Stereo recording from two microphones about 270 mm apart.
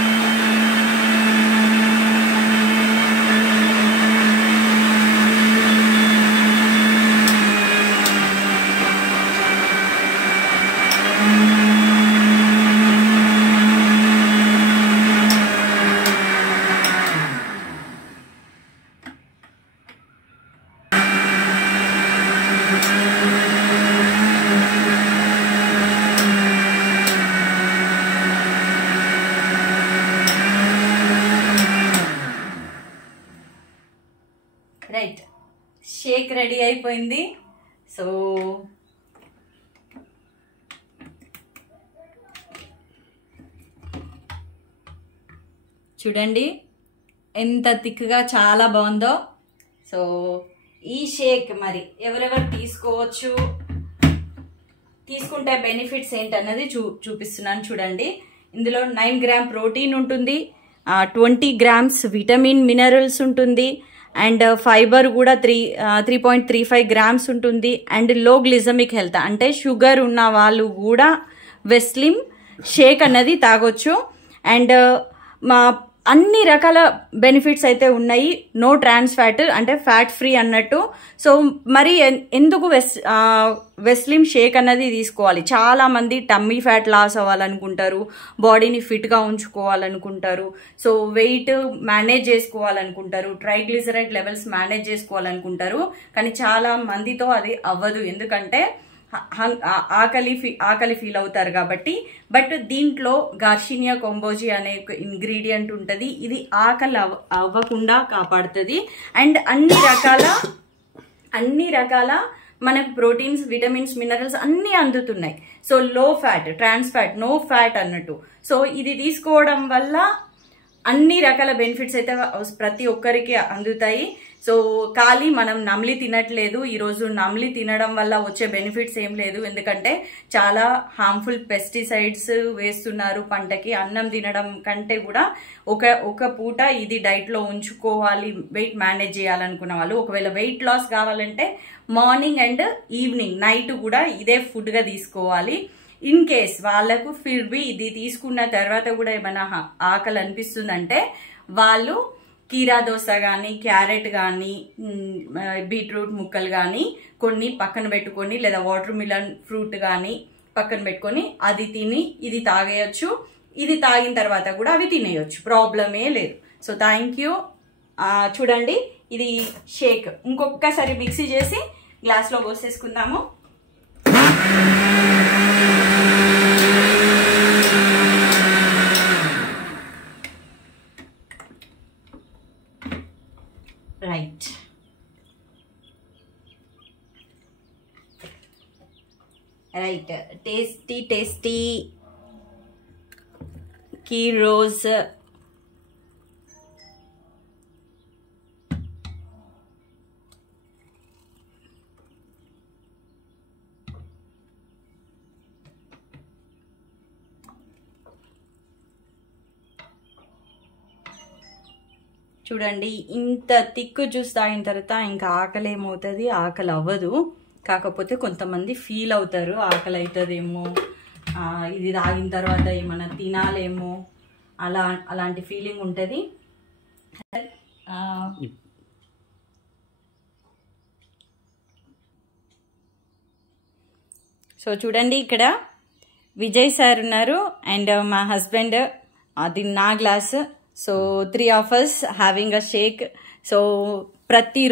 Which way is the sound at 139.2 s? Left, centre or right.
Centre.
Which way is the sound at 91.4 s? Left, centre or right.
Centre.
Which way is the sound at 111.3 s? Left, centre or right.
Centre.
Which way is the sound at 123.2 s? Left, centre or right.
Centre.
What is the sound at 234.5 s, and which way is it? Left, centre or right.
A woman's voice, centre.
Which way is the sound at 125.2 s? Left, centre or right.
Centre.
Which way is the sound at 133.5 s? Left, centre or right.
Centre.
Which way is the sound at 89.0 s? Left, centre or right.
Centre.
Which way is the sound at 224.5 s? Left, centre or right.
Centre.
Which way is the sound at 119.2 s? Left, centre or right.
Centre.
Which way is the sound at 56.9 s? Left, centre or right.
Centre.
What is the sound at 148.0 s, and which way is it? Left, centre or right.
Speech, centre.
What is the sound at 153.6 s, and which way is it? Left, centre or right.
Speech, centre.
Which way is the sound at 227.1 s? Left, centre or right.
Centre.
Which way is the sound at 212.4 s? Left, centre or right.
Centre.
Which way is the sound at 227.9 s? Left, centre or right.
Left.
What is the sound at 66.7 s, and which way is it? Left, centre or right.
A woman's voice, centre.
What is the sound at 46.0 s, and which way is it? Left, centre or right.
Speech, left.